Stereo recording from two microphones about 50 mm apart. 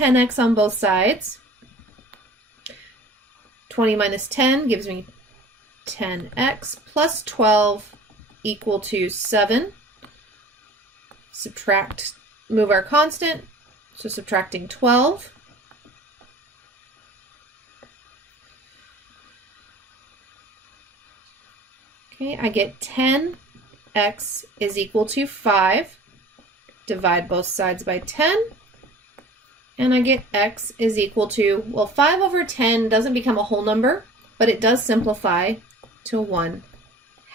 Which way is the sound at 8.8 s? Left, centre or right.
Right.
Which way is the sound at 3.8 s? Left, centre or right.
Right.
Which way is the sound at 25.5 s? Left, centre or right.
Right.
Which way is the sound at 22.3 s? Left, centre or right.
Right.